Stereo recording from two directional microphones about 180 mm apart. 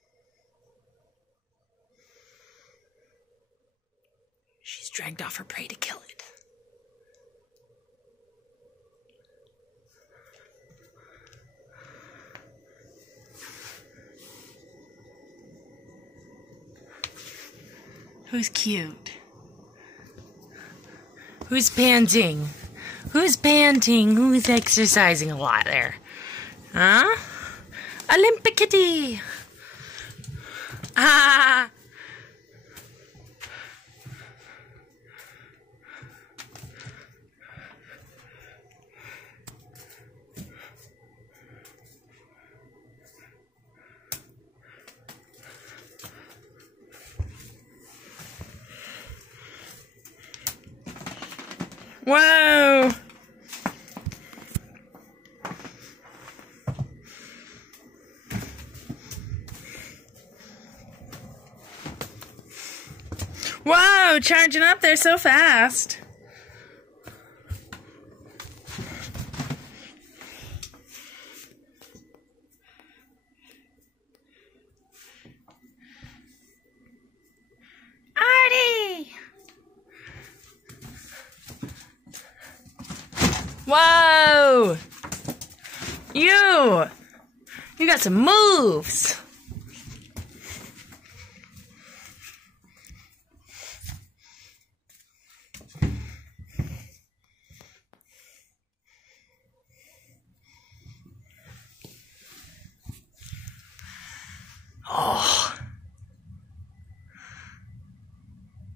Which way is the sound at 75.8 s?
Centre (ahead or behind).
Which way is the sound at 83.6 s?
Centre (ahead or behind).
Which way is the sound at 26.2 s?
20° right (ahead or behind).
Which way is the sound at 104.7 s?
10° right (ahead or behind).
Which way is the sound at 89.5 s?
Centre (ahead or behind).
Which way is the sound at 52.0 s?
10° right (ahead or behind).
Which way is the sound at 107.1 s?
15° right (ahead or behind).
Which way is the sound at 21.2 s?
15° right (ahead or behind).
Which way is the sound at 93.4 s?
5° right (ahead or behind).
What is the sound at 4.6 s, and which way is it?
Speech, centre (ahead or behind).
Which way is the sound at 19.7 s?
25° right (ahead or behind).